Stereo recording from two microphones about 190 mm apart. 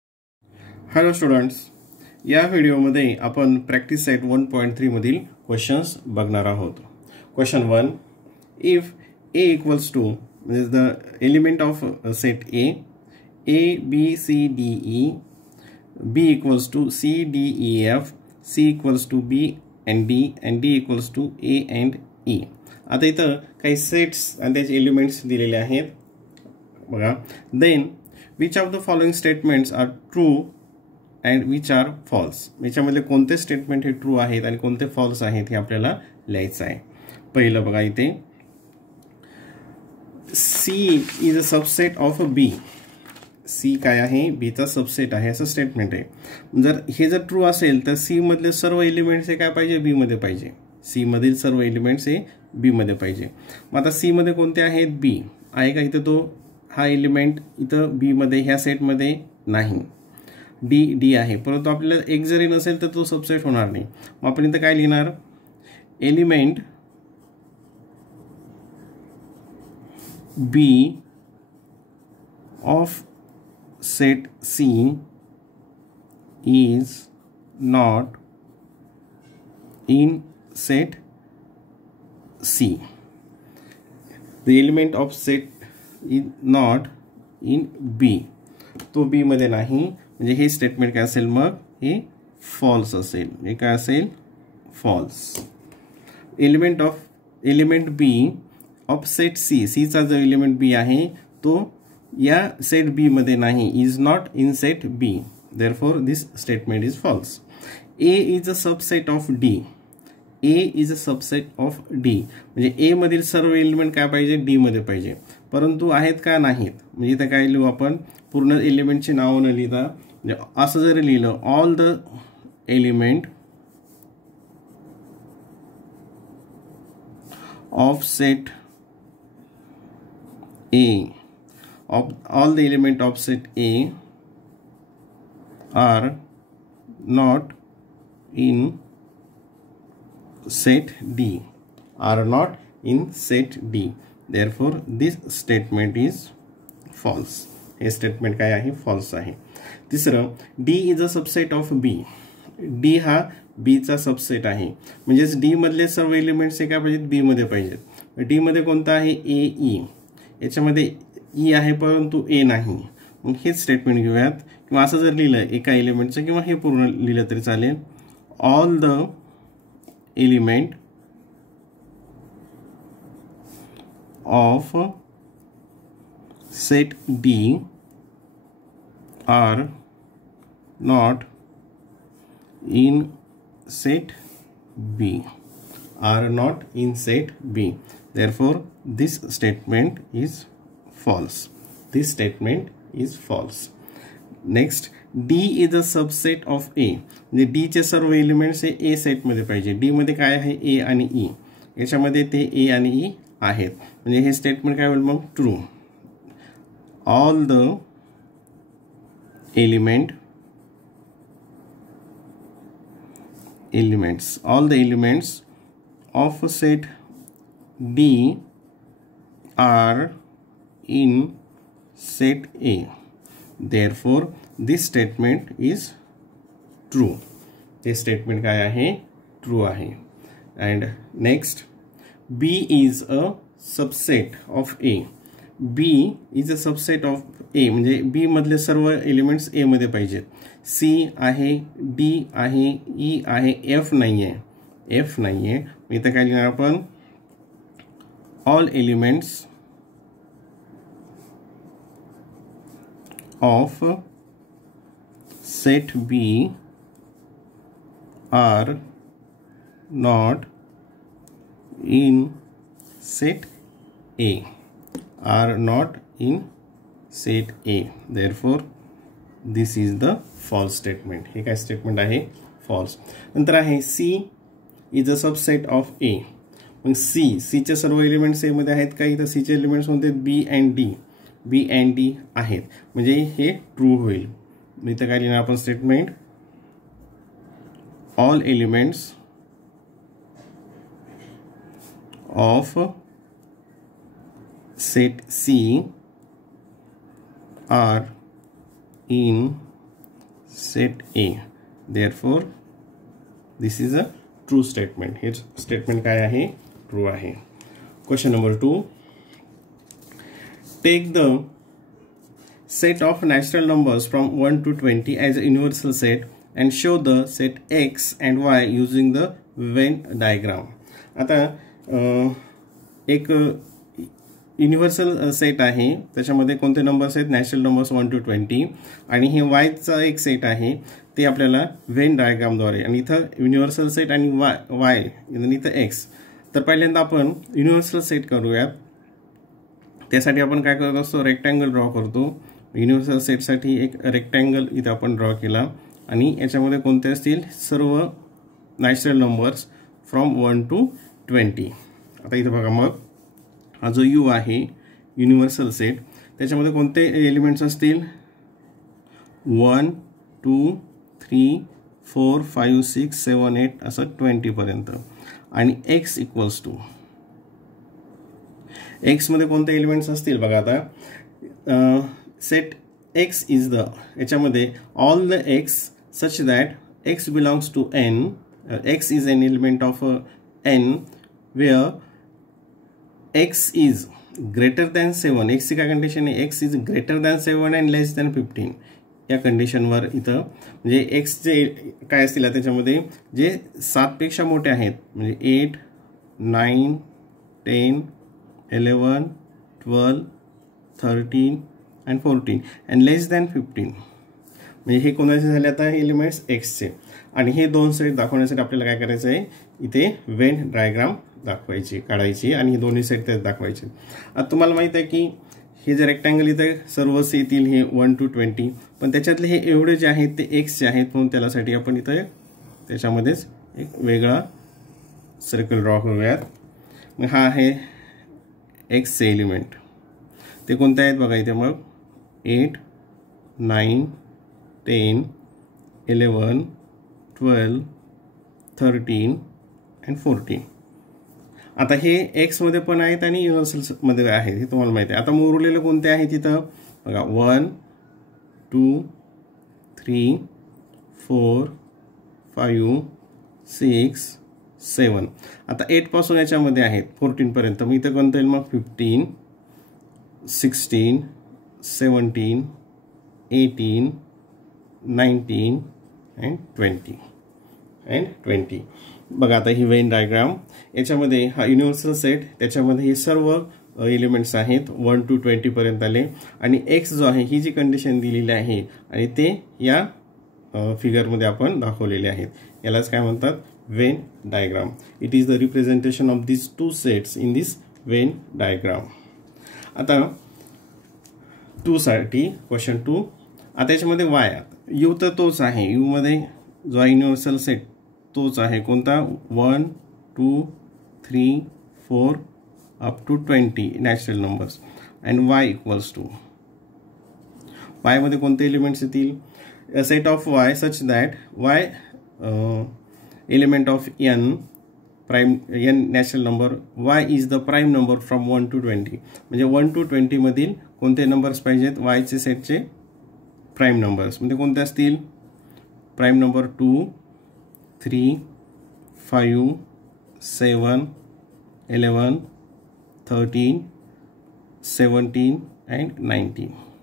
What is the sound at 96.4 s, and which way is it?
Speech, 50° left (ahead or behind).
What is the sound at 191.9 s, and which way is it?
Speech, 40° left (ahead or behind).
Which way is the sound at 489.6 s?
40° left (ahead or behind).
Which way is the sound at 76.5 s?
60° left (ahead or behind).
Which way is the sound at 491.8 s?
45° left (ahead or behind).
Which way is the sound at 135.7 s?
55° left (ahead or behind).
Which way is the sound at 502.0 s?
65° left (ahead or behind).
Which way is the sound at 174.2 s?
65° left (ahead or behind).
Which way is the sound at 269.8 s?
60° left (ahead or behind).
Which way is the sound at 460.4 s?
50° left (ahead or behind).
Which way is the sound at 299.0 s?
55° left (ahead or behind).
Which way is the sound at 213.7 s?
60° left (ahead or behind).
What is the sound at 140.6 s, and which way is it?
Speech, 55° left (ahead or behind).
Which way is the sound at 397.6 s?
55° left (ahead or behind).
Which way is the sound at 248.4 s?
60° left (ahead or behind).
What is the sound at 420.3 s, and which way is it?
Speech, 55° left (ahead or behind).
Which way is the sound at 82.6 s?
55° left (ahead or behind).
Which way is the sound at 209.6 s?
60° left (ahead or behind).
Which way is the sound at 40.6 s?
45° left (ahead or behind).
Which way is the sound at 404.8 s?
50° left (ahead or behind).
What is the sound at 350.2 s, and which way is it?
Speech, 50° left (ahead or behind).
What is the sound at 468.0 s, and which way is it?
Speech, 35° left (ahead or behind).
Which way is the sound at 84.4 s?
35° left (ahead or behind).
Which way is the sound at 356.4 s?
45° left (ahead or behind).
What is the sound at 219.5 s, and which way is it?
Speech, 60° left (ahead or behind).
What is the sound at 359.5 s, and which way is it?
Speech, 60° left (ahead or behind).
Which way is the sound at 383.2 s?
55° left (ahead or behind).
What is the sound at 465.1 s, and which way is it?
Speech, 50° left (ahead or behind).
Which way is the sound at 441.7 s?
45° left (ahead or behind).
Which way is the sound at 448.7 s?
50° left (ahead or behind).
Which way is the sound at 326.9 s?
55° left (ahead or behind).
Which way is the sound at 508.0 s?
60° left (ahead or behind).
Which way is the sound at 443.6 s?
50° left (ahead or behind).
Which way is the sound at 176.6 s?
65° left (ahead or behind).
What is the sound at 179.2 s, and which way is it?
Speech, 65° left (ahead or behind).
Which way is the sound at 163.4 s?
60° left (ahead or behind).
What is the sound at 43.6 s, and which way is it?
Speech, 40° left (ahead or behind).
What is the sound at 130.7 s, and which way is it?
Speech, 60° left (ahead or behind).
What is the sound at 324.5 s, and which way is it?
Speech, 55° left (ahead or behind).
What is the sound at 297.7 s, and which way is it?
A woman's voice, 55° left (ahead or behind).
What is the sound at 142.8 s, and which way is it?
Speech, 50° left (ahead or behind).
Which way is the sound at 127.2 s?
65° left (ahead or behind).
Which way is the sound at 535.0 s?
60° left (ahead or behind).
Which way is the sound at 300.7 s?
55° left (ahead or behind).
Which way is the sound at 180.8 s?
60° left (ahead or behind).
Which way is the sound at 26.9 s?
50° left (ahead or behind).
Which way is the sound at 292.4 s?
60° left (ahead or behind).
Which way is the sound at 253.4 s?
60° left (ahead or behind).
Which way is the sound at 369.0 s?
55° left (ahead or behind).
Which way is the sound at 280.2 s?
50° left (ahead or behind).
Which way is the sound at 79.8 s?
60° left (ahead or behind).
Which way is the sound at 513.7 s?
50° left (ahead or behind).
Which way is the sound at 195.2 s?
55° left (ahead or behind).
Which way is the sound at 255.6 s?
60° left (ahead or behind).